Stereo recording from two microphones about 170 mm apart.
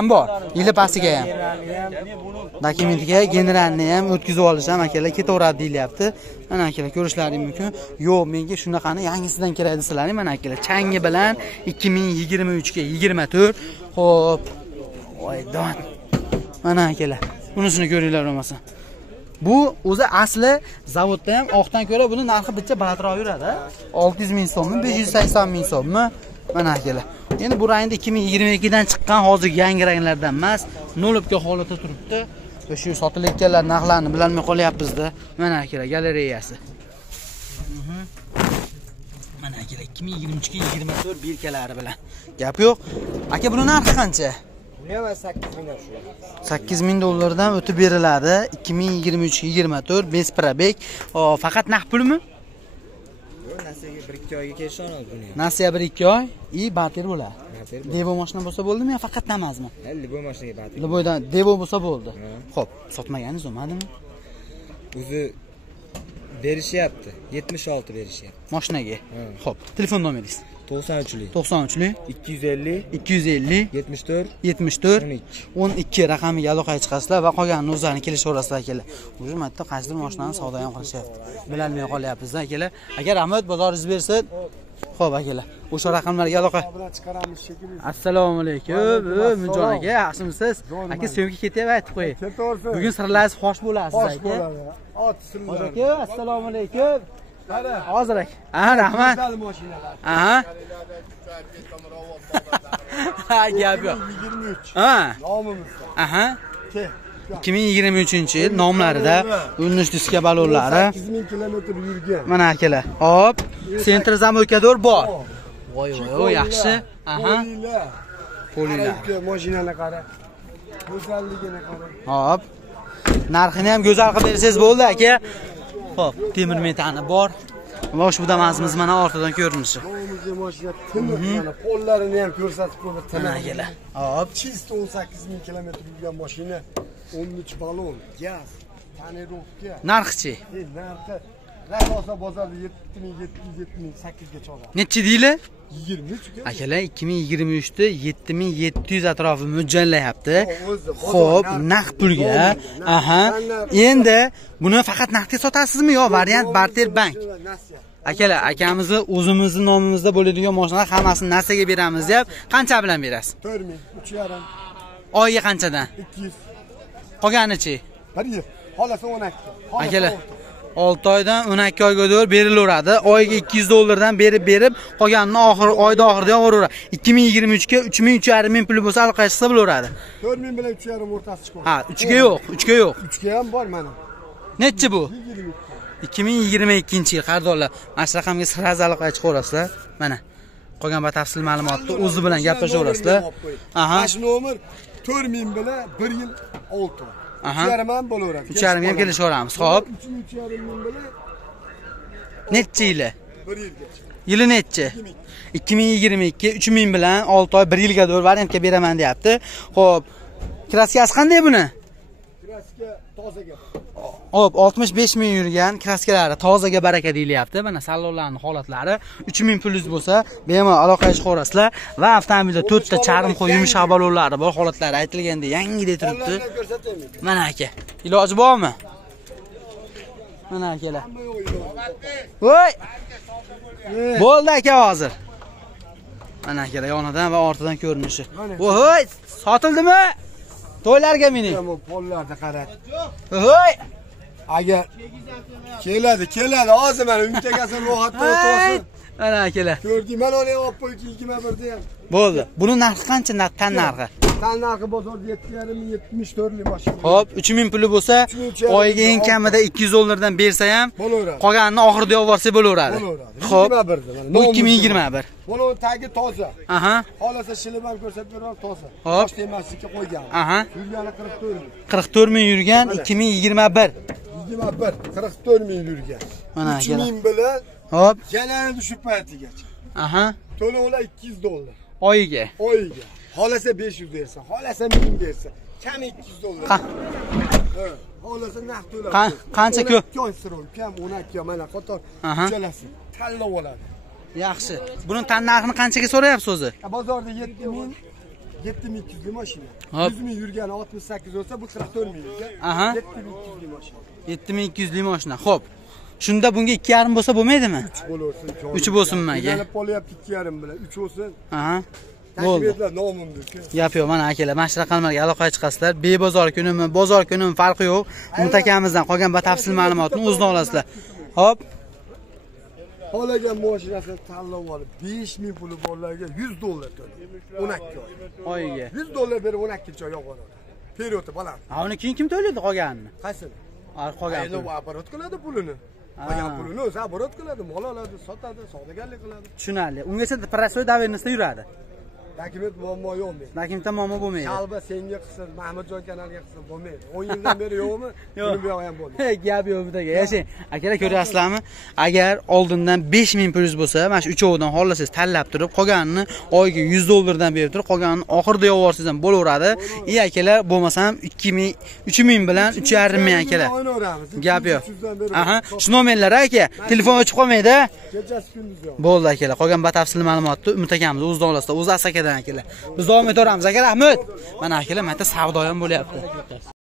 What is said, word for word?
bor. Yili pastiga ham. Dokumentiga generalni ham o'tkazib olisham akalar ketaveradi deyilyapti. Mana akalar ko'rishlaringiz mumkin. Yo'q, menga shunaqani yangisidan kerak desalar, mana akalar changi bilan ikki ming yigirma uch ga yigirma to'rt. Xo'p. Voydon. Mana akalar. Bunisini ko'ringlar bo'lmasa. Bu o'zi asli zavodda ham oqdan ko'ra buni narxi bitta balandroq yuradi. olti yuz ming so'mmi, besh yuz sakson ming so'mmi? Mana akalar. Endi bu rangda ikki ming yigirma ikki dan chiqqan hozirgi yangi ranglardan emas, nolga holatda turibdi. Shu sotilayotganlar narxlarini bilolmay qolyapmiz-da. Mana akalar galereyasi. Mana akalar ikki ming yigirma uch ga yigirma to'rt birkalari bilan. Gap yo'q. Aka buni narxi qancha? sakkiz ming shu. sakkiz ming dollardan o'tib beriladi. ikki ming yigirma uch yigirma to'rt Besprabek. O, faqat naqd pulmi? Yo'q, nasiyaga bir ikki oyga kelishon buni. Nasiya bir ikki oy, i bater bo'ladi. Devo mashina bo'lsa bo'ldimi yo faqat namazmi? Devo mashinaga bater. Devodan Devo bo'lsa bo'ldi. Xo'p, sotmaganingiz bo'lmadimi? O'zi berishyapti. yetmish olti berishyapti. Mashinaga. Xo'p, telefon nomeringiz? to'qson uchlik. to'qson uchlik. ikki yuz ellik. ikki yuz ellik. yetmish to'rt. yetmish to'rt. o'n ikki. o'n ikki raqamiga aloqaga chiqasizlar va qolganini o'zlarini kelishaverasizlar akalar. O'sha marta qaysidir mashinani savdo ham qilishyapti. Bilolmay qolyapmiz akalar. Agar Ahmad bozoringiz bersa, xo'p akalar. O'sha raqamlarga aloqa bilan chiqaramiz shekilli. Assalomu alaykum. Minjon aka, yaxshimisiz? Aka, so'mga ketyapti, aytib qo'ying. Ketaversin. Bugun sirlaringiz fosh bo'lasiz aka. Ot sirlar. Aka, assalomu alaykum. Hozir aka. Ha, rahmat. Aha. Ha, gap yo'q. yigirma uch. Ha. Nomimiz. Aha. ikki ming yigirma uchinchi yil nomlarida urinishli diska balonlari. sakkiz ming kilometr yurgan. Mana akalar. Hop, sentr zamokador bor. Voy voy voy, yaxshi. Aha. Polilar. Mashinani qara. Go'zalligini qara. Hop. Narxini ham go'zal qilib bersangiz bo'ldi aka. Xo'p, temir metani bor. Va ushbu damazimiz mana ortidan ko'rinishi. Nomimizga mashina temir mana qo'llarini ham ko'rsatib qo'ydi. Mana akalar. Hop, chisto o'n sakkiz ming kilometr yurgan mashina. o'n uch balon, gaz, tonirovka. Narxi-chi? Narxi rahosa bozorda yetti ming, yetti yuz, yetti ming sakkiz ga oladi. Nechi deyli? yigirma uch ga. Akalar ikki ming yigirma uch da yetti ming yetti yuz atrofi mo'ljallayapti. Xo'p, naqd pulga. Aha. Endi buni faqat naqdga sotasizmi yo variant barter bank? Akalar, akamizni o'zimizning nomimizda bo'ladigan mashinalar hammasini nasiyaga beramiz deb, qancha bilan berasiz? to'rt ming, uch yarim. Oyga qanchadan? ikki yuz. Qolganichi? bir yil. Xolasa o'n ikki. Akalar, olti oydan o'n ikki oyga doğru berilaveradi. Oyiga ikki yuz dollardan berib berib, qolganini oxir oyda oxirida yo'raveradi. ikki ming yigirma uch ga uch ming uch yarim ming puli bo'lsa aloqa qilsa bo'laveradi. to'rt ming bilan uch yarim o'rtasi chiqadi. Ha, uch ga yo'q, uch ga yo'q. uch ga ham bor mana. Nechi bu? ikki ming yigirma ikkinchi yil qardonlar. Mana shu raqamga sirraz aloqaga chiqaverasizlar. Mana. Qolgan batafsil ma'lumotni o'zi bilan gaplashaverasizlar. Aha. Mana shu nomer to'rt ming bilan bir yil olti oy. uch yarim ham bo'laveradi. uch yarim ham kelishaveramiz. Xo'p. uch yarim ming bilan Necha yili? bir yilgacha. Yili necha? ikki ming yigirma ikki uch ming bilan olti oy bir yilga doğru variantga beraman deyapti. Xo'p, kraskasi qanday buni? Kraska tozaga. Hop, oltmish besh ming yurgan kraskalari tozaga baraka deyilyapti. Mana salonlarning holatlari uch ming plyus bo'lsa, bemalol aloqaga chiqaverasizlar va avtomobilda to'rtta charm qo'y yumshoq balonlari bor, holatlari aytilganda yangidek turibdi. Mana aka, iloji bormi? Mana akalar. Voy! Bo'ldi aka hozir. Mana akalar yonidan va ortidan ko'rinishi. Voy! Sotildimi? To'ylarga meni. Pollarda qarang. Voy! Agar keladi, keladi. Hozir mana umtagasin ro'yxatda o'tsin. Mana akalar. Ko'rding, mana uni olib qo'yib yigirma birda ham. Bo'ldi. Buni narxi qancha? Tan narxi. Tan narxi bozorda yetti yarim ming yetmish to'rt ming boshqa. Xo'p, uch ming puli bo'lsa, oyiga eng kamida ikki yuz dollardan bersa ham, qolganini oxirida olib borsa bo'laveradi. Xo'p, bu ikki ming yigirma bir. Buni tagi toza. Aha. Xolasa shilib ham ko'rsatib beraman, toza. Tosh temaslikka qo'ygan. Aha. Yurgani qirq to'rt ming. qirq to'rt ming yurgan ikki ming yigirma bir. yigirma bir, qirq to'rt ming yurgan. Mana uch ming bilan. Hop. Yana tushib paytigacha. Aha. To'lovlar ikki yuz dollar. Oyiga. Oyiga. Xolasa besh yuz bersa, xolasa ming bersa, kam ikki yuz dollar. Ha. Xolasa naqd to'lab. Qancha ko'p? Kam o'n ikki mana qator uchalasi tanlab oladi. Yaxshi. Buning tan narxini qanchaga so'rayapsiz o'zi? Bozorda yetti ming, yetti ming ikki yuz mashina. yuz ming yurgani oltmish sakkiz bo'lsa, bu qirq to'rt ming yurgan. yetti ming ikki yuz mashina. yetti ming ikki yuz mashina. Xo'p. Shunda bunga ikki yarim bo'lsa bo'lmaydimi? uch bo'lsin. uch bo'lsinmi aka? Yana qolyapti ikki yarim bilan. uch bo'lsin. Aha. Bo'ldi. Gap yo'q, mana akalar, mana shu raqamlarga aloqaga chiqasizlar. Bebozor kunimi, bozor kunimi farqi yo'q. Umid akamizdan qolgan batafsil ma'lumotni o'zini olasizlar. Hop. Qolagan mashinasini tanlab olib, besh ming puli borlarga yuz dollar to'laydi. o'n ikki oy. Oyiga. yuz dollar berib o'n ikkinchi oy oladi. Periodi baland. Ha, uni keyin kim to'laydi qolganini? Qaysini? Ha, qolgan. Ayni oborot qiladi pulini. Qolgan pulini o'zi oborot qiladi, mol oladi, sotadi, savdogarlik qiladi. Tushunarli. Ungacha prosoy davernisda yuradi. Dokument muammo yo'qmi? Dokumentda muammo bo'lmaydi. Shalba senga qilsin, Mahmudjon kanalga qilsin, bo'lmaydi. o'n yildan beri yo'qmi? Buni bu ham bo'lmaydi. Gap yo'q bittaga. Yashang. Akalar ko'ryapsizlarmi? Agar oldindan besh ming plyus bo'lsa, mana shu uchovidan xohlasangiz tanlab turib, qolganini oyiga yuz dollardan berib turib, qolganini oxirida olib borsangiz ham bo'laveradi. Ey akalar, bo'lmasam ikki ming, uch ming bilan uch yarim ming akalar. Gap yo'q. Aha, shu nomerlar aka, telefon o'chib qolmaydi. Kechasi kunduz yo'q. Bo'ldi akalar. Qolgan batafsil ma'lumotni Umid akamiz o'zidan olasizlar. O'zi asakadan akalar. Biz davom etaveramiz aka, rahmat. Mana akalar, mana savdo ham bo'lyapti.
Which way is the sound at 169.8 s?
10° right (ahead or behind).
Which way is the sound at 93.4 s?
20° right (ahead or behind).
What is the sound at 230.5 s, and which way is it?
Speech, 25° left (ahead or behind).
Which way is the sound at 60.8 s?
30° left (ahead or behind).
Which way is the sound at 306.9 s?
25° left (ahead or behind).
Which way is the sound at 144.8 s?
5° left (ahead or behind).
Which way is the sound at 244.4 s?
45° left (ahead or behind).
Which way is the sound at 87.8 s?
10° right (ahead or behind).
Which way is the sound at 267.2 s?
55° left (ahead or behind).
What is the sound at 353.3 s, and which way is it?
Speech, 15° right (ahead or behind).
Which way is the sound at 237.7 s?
15° left (ahead or behind).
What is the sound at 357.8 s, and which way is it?
Speech, 20° left (ahead or behind).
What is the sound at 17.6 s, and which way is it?
Speech, 5° right (ahead or behind).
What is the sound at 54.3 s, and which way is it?
A man's voice, 80° left.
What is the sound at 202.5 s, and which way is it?
Speech, 10° left (ahead or behind).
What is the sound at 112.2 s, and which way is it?
Speech, 20° left (ahead or behind).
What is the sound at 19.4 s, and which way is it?
Speech, 20° left (ahead or behind).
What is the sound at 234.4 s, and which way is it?
Speech, 15° left (ahead or behind).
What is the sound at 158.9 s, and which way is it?
Speech, 25° left (ahead or behind).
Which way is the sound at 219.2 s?
20° left (ahead or behind).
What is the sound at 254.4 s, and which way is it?
Speech, 25° left (ahead or behind).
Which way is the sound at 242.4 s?
55° left (ahead or behind).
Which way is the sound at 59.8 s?
65° left (ahead or behind).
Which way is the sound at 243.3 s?
20° left (ahead or behind).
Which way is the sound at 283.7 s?
60° left (ahead or behind).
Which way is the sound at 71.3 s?
40° right (ahead or behind).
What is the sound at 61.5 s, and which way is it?
Speech, 35° left (ahead or behind).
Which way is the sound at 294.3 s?
20° right (ahead or behind).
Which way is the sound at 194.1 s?
55° left (ahead or behind).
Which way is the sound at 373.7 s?
10° right (ahead or behind).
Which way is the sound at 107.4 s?
5° right (ahead or behind).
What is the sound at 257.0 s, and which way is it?
Speech, 10° left (ahead or behind).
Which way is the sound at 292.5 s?
50° left (ahead or behind).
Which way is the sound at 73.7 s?
90° left.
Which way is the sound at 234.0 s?
35° left (ahead or behind).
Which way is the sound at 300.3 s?
10° left (ahead or behind).